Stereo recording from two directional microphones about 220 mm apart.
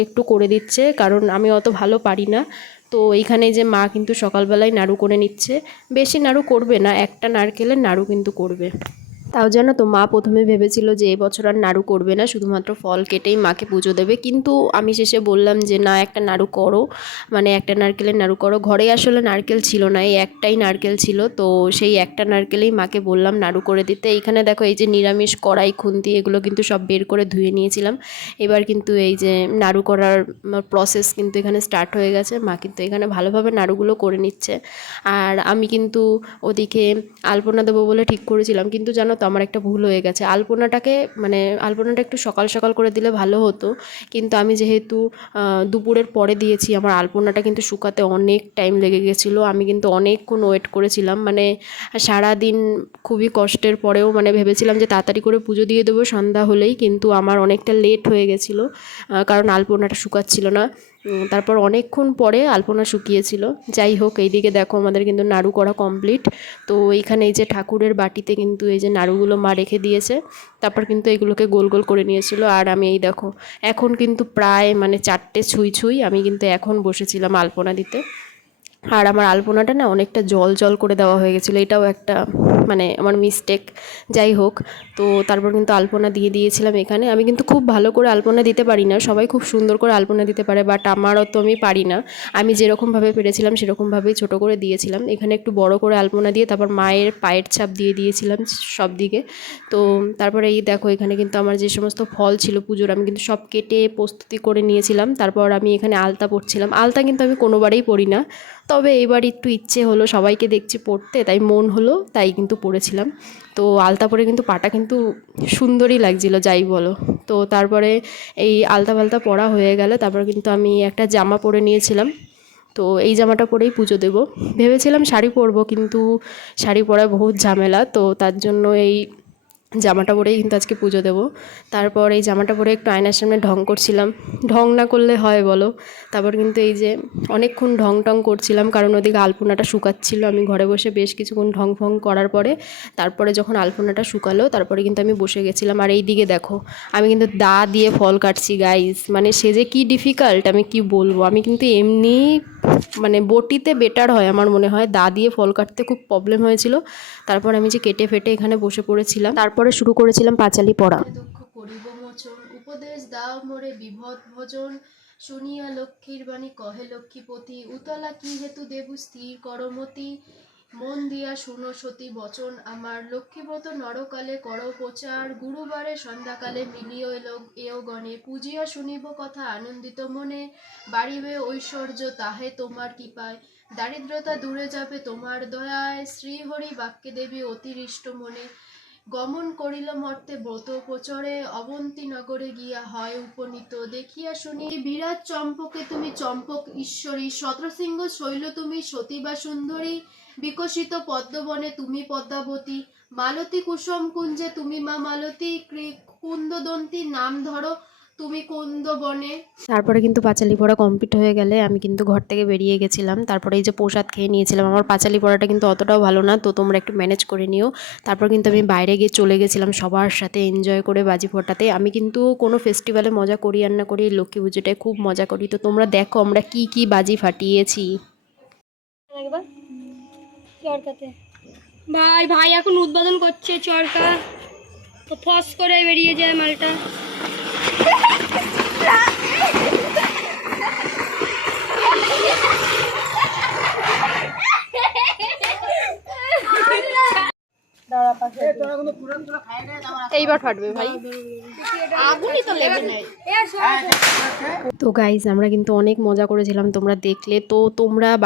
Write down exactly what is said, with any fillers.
একটু করে দিচ্ছে, কারণ আমি অত ভালো পারি না। তো এইখানে যে মা কিন্তু সকালবেলায় নাড়ু করে নিচ্ছে, বেশি নাড়ু করবে না, একটা নারকেলের নাড়ু কিন্তু করবে। তাও জানো তো মা প্রথমে ভেবেছিল যে এবছর আর নাড়ু করবে না, শুধুমাত্র ফল কেটেই মাকে পুজো দেবে, কিন্তু আমি শেষে বললাম যে না একটা নাড়ু করো, মানে একটা নারকেলের নাড়ু করো। ঘরে আসলে নারকেল ছিল না, এই একটাই নারকেল ছিল, তো সেই একটা নারকেলেই মাকে বললাম নাড়ু করে দিতে। এইখানে দেখো এই যে নিরামিষ কড়াই খুন্তি এগুলো কিন্তু সব বের করে ধুয়ে নিয়েছিলাম। এবার কিন্তু এই যে নাড়ু করার প্রসেস কিন্তু এখানে স্টার্ট হয়ে গেছে। মা কিন্তু এখানে ভালোভাবে নাড়ুগুলো করে নিচ্ছে, আর আমি কিন্তু ওদিকে আলপনা দেবো বলে ঠিক করেছিলাম, কিন্তু জানো তো আমার একটা ভুল হয়ে গেছে। আলপনাটাকে মানে আলপনাটা একটু সকাল সকাল করে দিলে ভালো হতো, কিন্তু আমি যেহেতু দুপুরের পরে দিয়েছি আমার আলপনাটা কিন্তু শুকাতে অনেক টাইম লেগে গেছিলো। আমি কিন্তু অনেকক্ষণ ওয়েট করেছিলাম, মানে সারাদিন খুবই কষ্টের পরেও মানে ভেবেছিলাম যে তাড়াতাড়ি করে পুজো দিয়ে দেবো সন্ধ্যা হলেই, কিন্তু আমার অনেকটা লেট হয়ে গেছিলো কারণ আলপনাটা শুকাচ্ছিল না। তারপর অনেকক্ষণ পরে আলপনা শুকিয়েছিল। যাই হোক, এইদিকে দেখো আমাদের কিন্তু নাড়ু করা কমপ্লিট। তো এইখানে এই যে ঠাকুরের বাটিতে কিন্তু এই যে নাড়ুগুলো মা রেখে দিয়েছে, তারপর কিন্তু এগুলোকে গোল গোল করে নিয়েছিল। আর আমি এই দেখো এখন কিন্তু প্রায় মানে চারটে ছুঁই ছুঁই আমি কিন্তু এখন বসেছিলাম আলপনা দিতে। আর আমার আলপনাটা না অনেকটা জল জল করে দেওয়া হয়ে গেছিলো, এটাও একটা মানে আমার মিস্টেক। যাই হোক, তো তারপর কিন্তু আলপনা দিয়ে দিয়েছিলাম এখানে। আমি কিন্তু খুব ভালো করে আলপনা দিতে পারি না, সবাই খুব সুন্দর করে আলপনা দিতে পারে, বাট আমারও তো আমি পারি না। আমি যেরকমভাবে পেরেছিলাম সেরকমভাবেই ছোটো করে দিয়েছিলাম। এখানে একটু বড় করে আলপনা দিয়ে তারপর মায়ের পায়ের ছাপ দিয়ে দিয়েছিলাম সব দিকে। তো তারপরে এই দেখো এখানে কিন্তু আমার যে সমস্ত ফল ছিল পুজোর আমি কিন্তু সব কেটে প্রস্তুতি করে নিয়েছিলাম। তারপর আমি এখানে আলতা পরছিলাম। আলতা কিন্তু আমি কোনোবারেই পরি না, তবে এবার একটু ইচ্ছে হলো, সবাইকে দেখছি পড়তে, তাই মন হলো, তাই কিন্তু পড়েছিলাম। তো আলতা পরে কিন্তু পাটা কিন্তু সুন্দরই লাগছিলো যাই বলো। তো তারপরে এই আলতা ফালতা পরা হয়ে গেলে তারপর কিন্তু আমি একটা জামা পরে নিয়েছিলাম। তো এই জামাটা পরেই পুজো দেব ভেবেছিলাম, শাড়ি পরবো, কিন্তু শাড়ি পরা বহুত ঝামেলা, তো তার জন্য এই জামাটা পরেই কিন্তু আজকে পুজো দেবো। তারপর এই জামাটা পরে একটু আয়নার সামনে ঢং করছিলাম, ঢং না করলে হয় বলো। তারপর কিন্তু এই যে অনেকক্ষণ ঢং টং করছিলাম, কারণ ওদিকে আলপনাটা শুকাচ্ছিলো। আমি ঘরে বসে বেশ কিছুক্ষণ ঢং ফং করার পরে তারপরে যখন আলপনাটা শুকালো তারপরে কিন্তু আমি বসে গেছিলাম। আর এই দিকে দেখো আমি কিন্তু দা দিয়ে ফল কাটছি গাইস, মানে সে যে কী ডিফিকাল্ট আমি কি বলবো। আমি কিন্তু এমনি মানে বটিতে বেটার হয় আমার মনে হয়, দা দিয়ে ফল কাটতে খুব প্রবলেম হয়েছিল। তারপর আমি যে কেটে ফেটে এখানে বসে পড়েছিলাম, তারপরে শুরু করেছিলাম পাঁচালি পড়া। দুঃখ করিব মোচন, উপদেশ দাও মোরে বিভদ ভোজন, শুনিয়া লক্ষ্মীর বাণী কহে লক্ষ্মীপতি, উতলা কি হেতু দেবু স্থির করমতি, মন দিয়া শুনো সতী বচন আমার, লক্ষ্মীব্রত নরকালে করো প্রচার, গুরুবারে সন্ধ্যাকালে মিলিও এও গণে, পূজিয়া শুনিব কথা আনন্দিত মনে, বাড়িবে ঐশ্বর্য তাহে তোমার কৃপায়, দারিদ্রতা দূরে যাবে তোমার দয়ায়, শ্রীহরি বাক্যে দেবী অতিরিষ্ট মনে, গমন করিল মর্তে ব্রত প্রচরে, অবন্তী নগরে গিয়া হয় উপনীত, দেখিয়া শুনি বিরাট চম্পকে তুমি চম্পক ঈশ্বরী, শতসিংহ শৈল তুমি সতী বা সুন্দরী, বিকশিত পদ্মবনে তুমি পদ্মাবতী, মালতী কুসুম কুঞ্জে তুমি মা মালতী, কুন্দদন্তী নাম ধরো তুমি কুন্দবনে। তারপরে কিন্তু পাঁচালি পড়া কমপ্লিট হয়ে গেলে আমি কিন্তু ঘর থেকে বেরিয়ে গেছিলাম। তারপরে এই যে প্রসাদ খেয়ে নিয়েছিলাম। আমার পাঁচালি পড়াটা কিন্তু অতটাও ভালো না, তো তোমরা একটু ম্যানেজ করে নিও। তারপর কিন্তু আমি বাইরে গিয়ে চলে গেছিলাম সবার সাথে এনজয় করে বাজি ফোটাতে। আমি কিন্তু কোনো ফেস্টিভ্যালে মজা করি আর না করি, লক্ষ্মী পুজোটায় খুব মজা করি। তো তোমরা দেখো আমরা কি কি বাজি ফাটিয়েছি। চরকাতে ভাই ভাই এখন উদ্বোধন করছে চরকা, তো ফস করে বেরিয়ে যায় মালটা। এইবার ফাটবে ভাই, আগুনই তো লেগে নাই। তো গাইজ আমরা কিন্তু অনেক মজা করেছিলাম, তোমরা দেখলে। তো তোমরা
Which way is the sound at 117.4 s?
45° left (ahead or behind).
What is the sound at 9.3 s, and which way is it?
Speech, 45° left (ahead or behind).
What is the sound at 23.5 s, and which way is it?
Speech, 45° left (ahead or behind).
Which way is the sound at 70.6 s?
45° left (ahead or behind).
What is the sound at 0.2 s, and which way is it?
Speech, 45° left (ahead or behind).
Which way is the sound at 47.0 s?
45° left (ahead or behind).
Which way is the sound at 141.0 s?
45° left (ahead or behind).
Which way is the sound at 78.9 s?
50° left (ahead or behind).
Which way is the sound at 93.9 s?
45° left (ahead or behind).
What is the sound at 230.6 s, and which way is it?
A woman's voice, 35° right (ahead or behind).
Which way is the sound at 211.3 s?
50° left (ahead or behind).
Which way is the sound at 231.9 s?
55° right (ahead or behind).